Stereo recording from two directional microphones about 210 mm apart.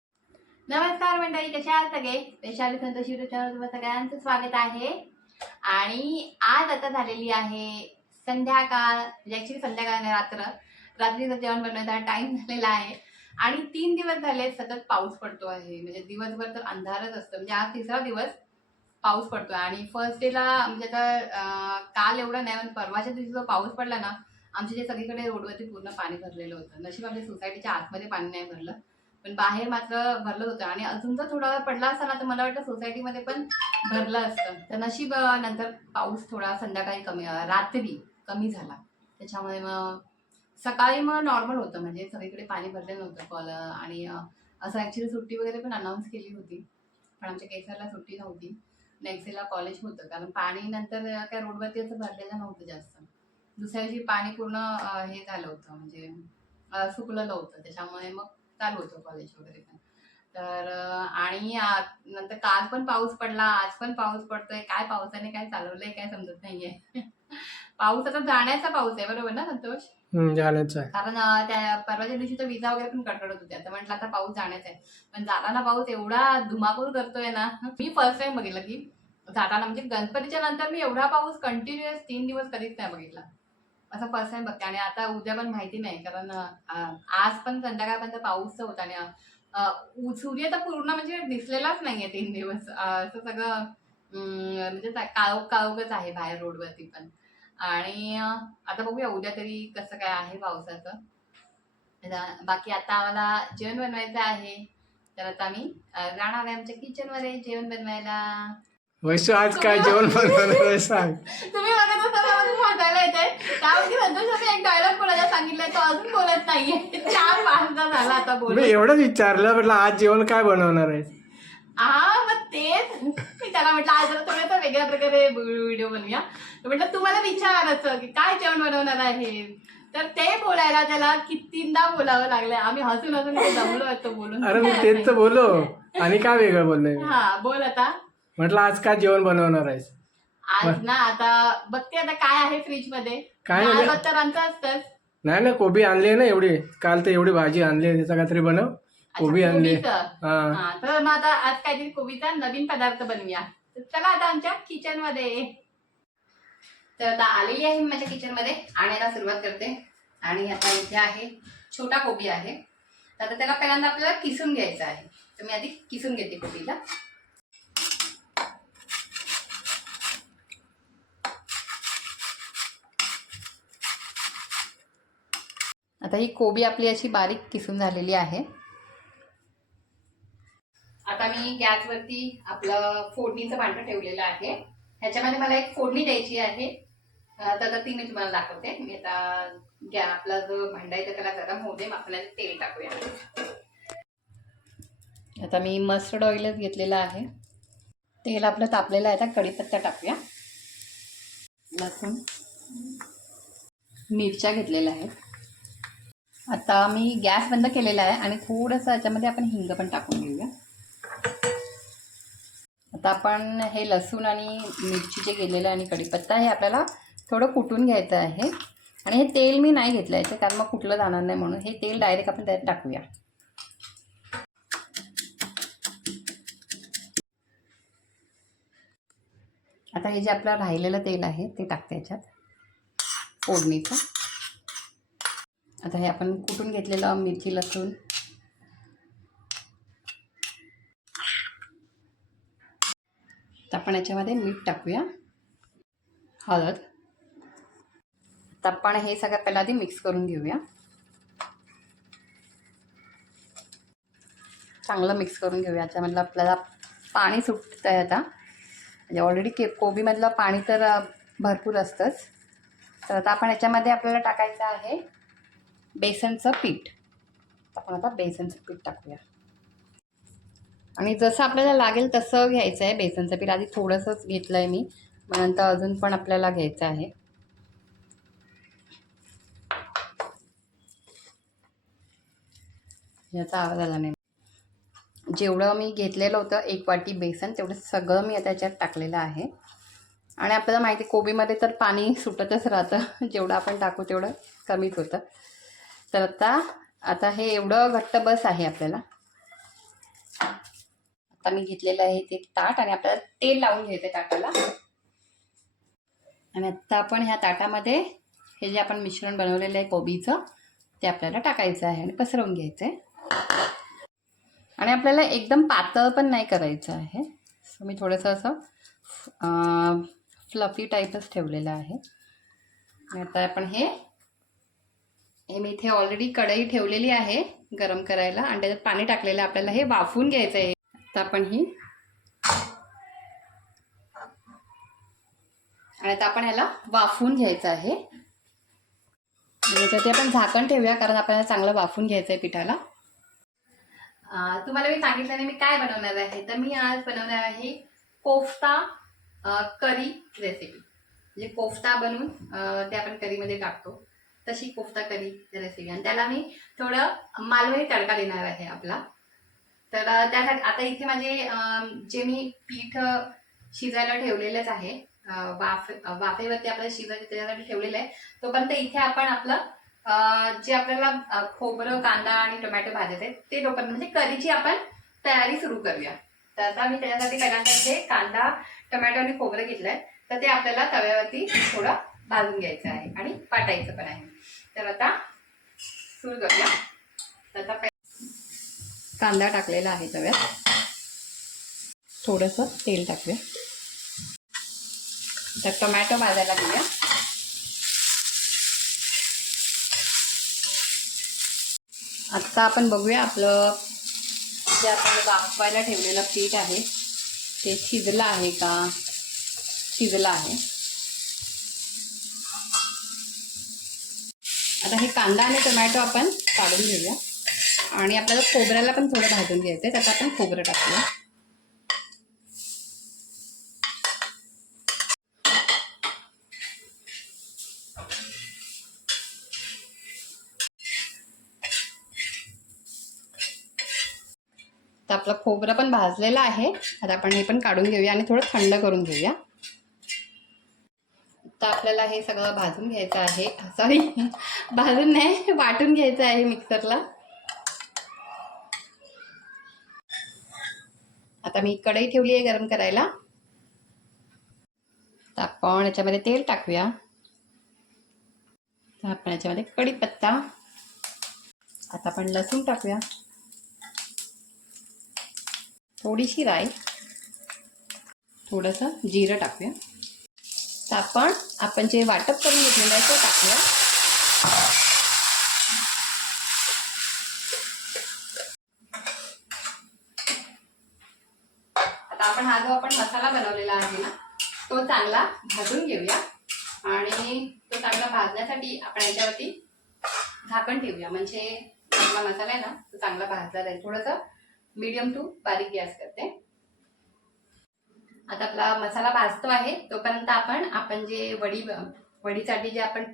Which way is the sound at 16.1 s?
5° left (ahead or behind).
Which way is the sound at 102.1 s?
Centre (ahead or behind).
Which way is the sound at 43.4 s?
5° left (ahead or behind).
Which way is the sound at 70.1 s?
Centre (ahead or behind).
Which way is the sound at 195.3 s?
30° left (ahead or behind).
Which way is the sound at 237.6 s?
10° right (ahead or behind).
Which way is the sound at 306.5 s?
30° left (ahead or behind).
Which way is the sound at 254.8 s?
20° left (ahead or behind).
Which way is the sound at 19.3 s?
5° right (ahead or behind).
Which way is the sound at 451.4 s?
35° left (ahead or behind).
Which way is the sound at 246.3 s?
25° left (ahead or behind).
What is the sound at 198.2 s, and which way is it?
Speech, 25° left (ahead or behind).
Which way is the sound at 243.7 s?
25° left (ahead or behind).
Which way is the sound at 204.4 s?
20° left (ahead or behind).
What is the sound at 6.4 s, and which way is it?
Speech, 5° left (ahead or behind).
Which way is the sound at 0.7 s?
Centre (ahead or behind).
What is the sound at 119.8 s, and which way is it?
A woman's voice, centre (ahead or behind).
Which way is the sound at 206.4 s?
20° left (ahead or behind).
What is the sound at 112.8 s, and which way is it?
A man's voice, centre (ahead or behind).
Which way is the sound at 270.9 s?
25° left (ahead or behind).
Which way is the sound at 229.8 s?
20° left (ahead or behind).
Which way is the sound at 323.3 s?
35° left (ahead or behind).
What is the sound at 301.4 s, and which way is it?
A woman's voice, 25° left (ahead or behind).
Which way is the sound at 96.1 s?
Centre (ahead or behind).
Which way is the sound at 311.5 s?
25° left (ahead or behind).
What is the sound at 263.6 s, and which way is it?
Speech, 15° left (ahead or behind).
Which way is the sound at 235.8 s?
25° left (ahead or behind).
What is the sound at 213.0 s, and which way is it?
Speech, 20° left (ahead or behind).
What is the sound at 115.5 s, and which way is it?
A man's voice, centre (ahead or behind).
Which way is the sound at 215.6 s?
25° left (ahead or behind).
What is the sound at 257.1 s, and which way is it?
A woman's voice, 10° left (ahead or behind).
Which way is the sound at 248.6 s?
20° left (ahead or behind).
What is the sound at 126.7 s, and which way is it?
A woman's voice, 5° left (ahead or behind).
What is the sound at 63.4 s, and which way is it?
A woman's voice, centre (ahead or behind).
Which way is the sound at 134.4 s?
5° right (ahead or behind).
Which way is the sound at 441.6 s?
35° left (ahead or behind).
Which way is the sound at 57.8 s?
Centre (ahead or behind).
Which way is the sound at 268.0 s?
25° left (ahead or behind).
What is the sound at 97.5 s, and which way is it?
A man's voice, centre (ahead or behind).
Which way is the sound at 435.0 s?
35° left (ahead or behind).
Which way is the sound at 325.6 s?
45° left (ahead or behind).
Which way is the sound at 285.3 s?
20° left (ahead or behind).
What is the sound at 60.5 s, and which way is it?
A woman's voice, 5° left (ahead or behind).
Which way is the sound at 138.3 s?
5° right (ahead or behind).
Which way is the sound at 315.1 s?
15° left (ahead or behind).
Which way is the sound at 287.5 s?
15° left (ahead or behind).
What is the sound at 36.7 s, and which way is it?
A woman's voice, centre (ahead or behind).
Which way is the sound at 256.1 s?
Centre (ahead or behind).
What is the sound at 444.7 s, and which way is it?
Dishes, 40° left (ahead or behind).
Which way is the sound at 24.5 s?
Centre (ahead or behind).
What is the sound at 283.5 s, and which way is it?
A woman's voice, 25° left (ahead or behind).